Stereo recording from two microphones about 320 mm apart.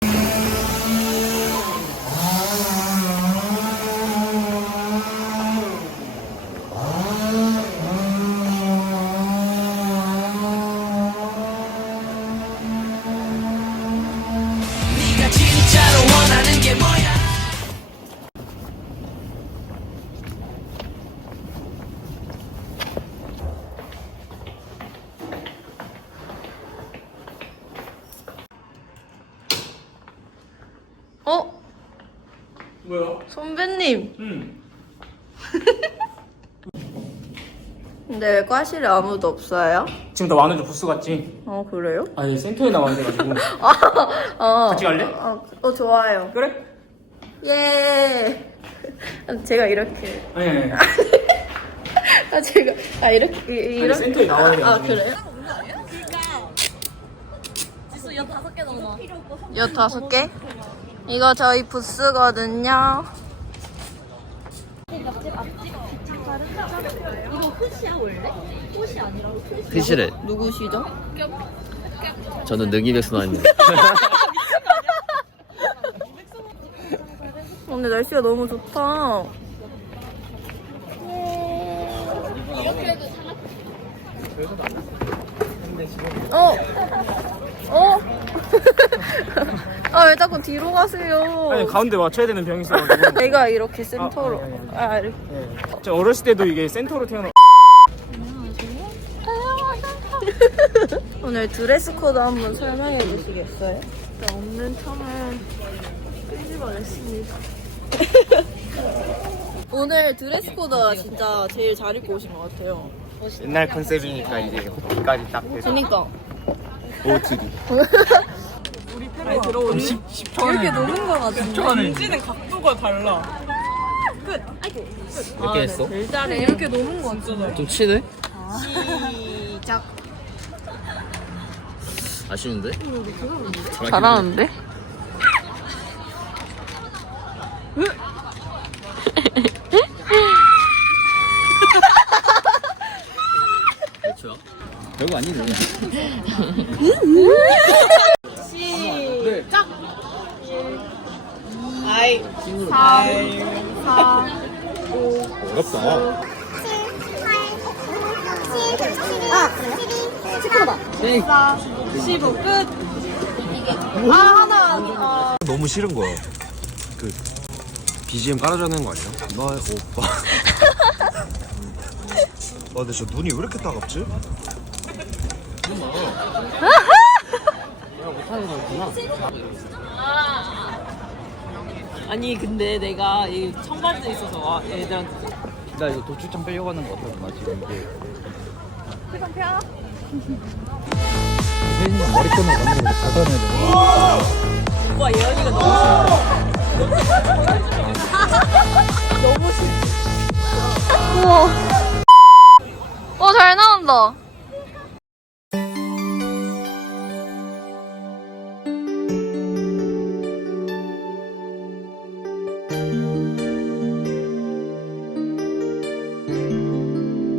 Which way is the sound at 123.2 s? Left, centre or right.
Centre.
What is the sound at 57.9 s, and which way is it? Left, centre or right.
A woman's voice, right.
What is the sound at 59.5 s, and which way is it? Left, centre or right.
Speech, centre.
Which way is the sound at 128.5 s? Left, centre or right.
Centre.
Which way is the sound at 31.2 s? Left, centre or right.
Centre.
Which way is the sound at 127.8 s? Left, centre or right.
Right.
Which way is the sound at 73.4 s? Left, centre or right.
Left.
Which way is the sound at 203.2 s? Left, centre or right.
Centre.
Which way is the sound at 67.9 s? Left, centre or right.
Right.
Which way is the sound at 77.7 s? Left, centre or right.
Centre.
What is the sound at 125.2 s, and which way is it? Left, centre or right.
Speech, centre.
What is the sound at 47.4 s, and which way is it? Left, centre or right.
Speech, centre.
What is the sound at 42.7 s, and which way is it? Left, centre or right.
Speech, centre.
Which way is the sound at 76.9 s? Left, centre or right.
Left.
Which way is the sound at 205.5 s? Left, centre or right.
Centre.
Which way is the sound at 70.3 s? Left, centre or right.
Centre.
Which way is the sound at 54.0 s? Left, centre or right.
Centre.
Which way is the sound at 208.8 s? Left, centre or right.
Centre.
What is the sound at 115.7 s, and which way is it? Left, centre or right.
Speech, centre.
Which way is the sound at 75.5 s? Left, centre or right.
Centre.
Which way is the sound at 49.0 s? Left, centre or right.
Centre.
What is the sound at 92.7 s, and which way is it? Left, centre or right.
Speech, centre.